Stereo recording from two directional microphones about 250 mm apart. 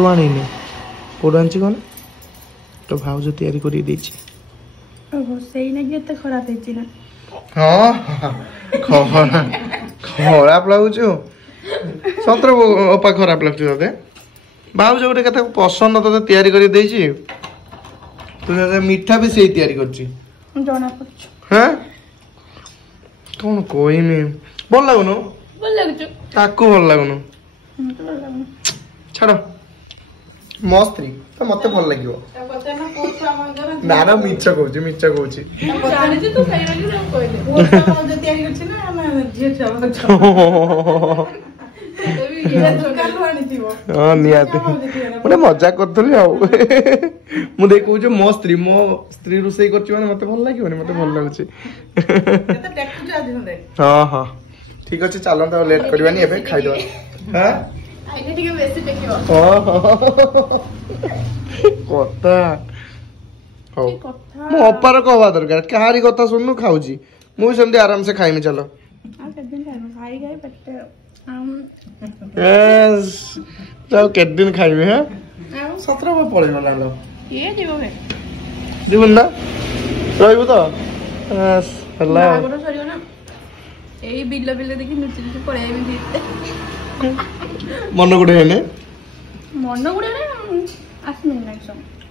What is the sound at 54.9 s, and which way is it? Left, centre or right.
Speech, centre.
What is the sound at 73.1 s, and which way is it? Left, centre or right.
Speech, centre.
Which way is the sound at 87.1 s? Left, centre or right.
Centre.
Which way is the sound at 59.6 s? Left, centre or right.
Right.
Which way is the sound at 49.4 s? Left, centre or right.
Left.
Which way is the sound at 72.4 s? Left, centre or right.
Right.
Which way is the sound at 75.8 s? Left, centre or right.
Centre.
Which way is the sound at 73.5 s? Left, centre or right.
Centre.